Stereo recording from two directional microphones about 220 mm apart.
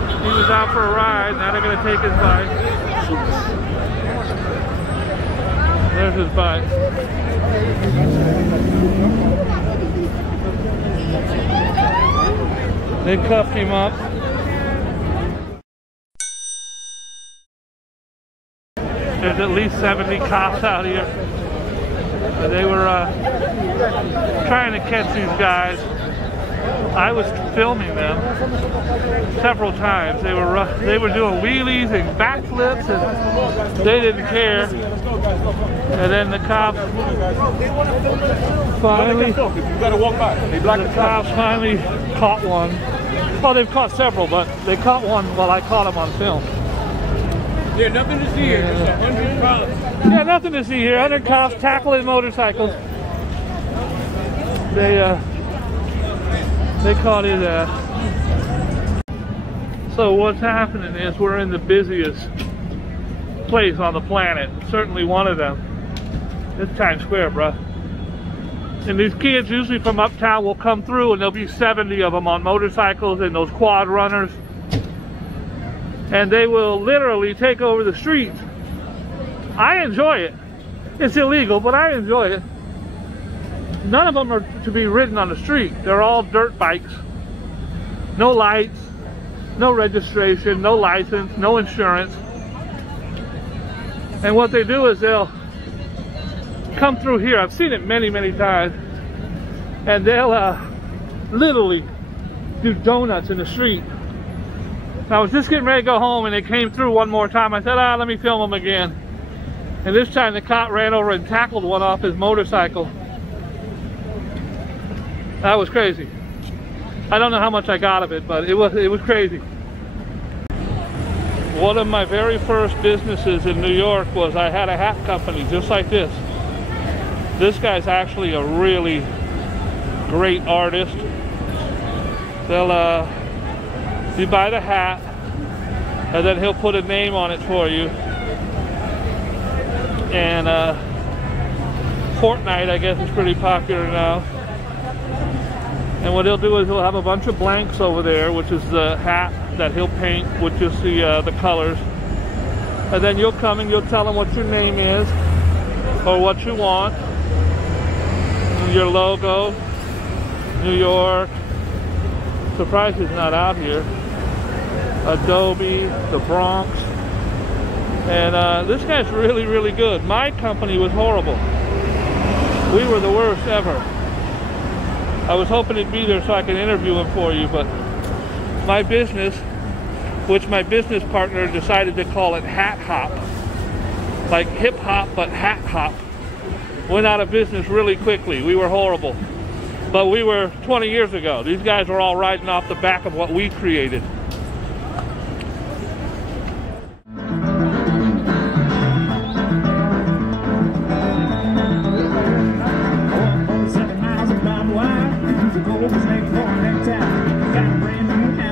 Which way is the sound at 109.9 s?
5° right (ahead or behind).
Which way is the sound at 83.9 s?
20° right (ahead or behind).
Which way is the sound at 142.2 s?
Centre (ahead or behind).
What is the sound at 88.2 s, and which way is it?
Speech, 10° right (ahead or behind).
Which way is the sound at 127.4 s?
Centre (ahead or behind).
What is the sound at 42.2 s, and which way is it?
Speech, 15° right (ahead or behind).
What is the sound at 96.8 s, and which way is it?
Speech, centre (ahead or behind).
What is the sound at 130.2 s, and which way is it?
Speech, centre (ahead or behind).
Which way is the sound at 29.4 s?
Centre (ahead or behind).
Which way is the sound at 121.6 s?
Centre (ahead or behind).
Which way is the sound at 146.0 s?
5° left (ahead or behind).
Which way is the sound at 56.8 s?
10° right (ahead or behind).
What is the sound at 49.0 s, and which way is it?
Speech, 45° left (ahead or behind).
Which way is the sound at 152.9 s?
10° left (ahead or behind).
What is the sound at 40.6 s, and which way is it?
Speech, 10° right (ahead or behind).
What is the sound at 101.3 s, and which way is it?
Speech, 20° left (ahead or behind).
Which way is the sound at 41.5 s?
5° left (ahead or behind).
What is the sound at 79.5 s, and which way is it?
Speech, 5° right (ahead or behind).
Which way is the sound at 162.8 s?
10° left (ahead or behind).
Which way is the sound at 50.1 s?
15° right (ahead or behind).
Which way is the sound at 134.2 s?
Centre (ahead or behind).